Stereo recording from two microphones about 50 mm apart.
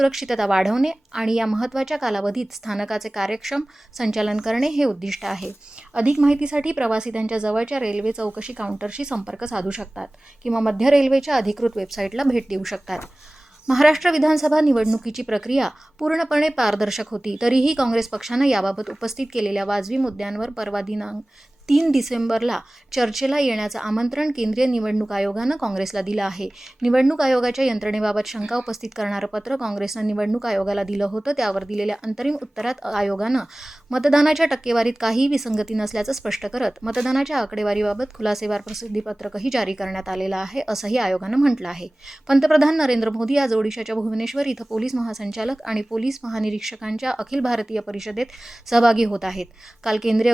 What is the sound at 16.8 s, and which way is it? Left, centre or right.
A woman's voice, centre.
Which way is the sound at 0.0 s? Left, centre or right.
Centre.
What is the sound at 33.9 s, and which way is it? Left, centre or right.
Speech, centre.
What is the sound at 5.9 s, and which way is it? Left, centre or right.
A woman's voice, right.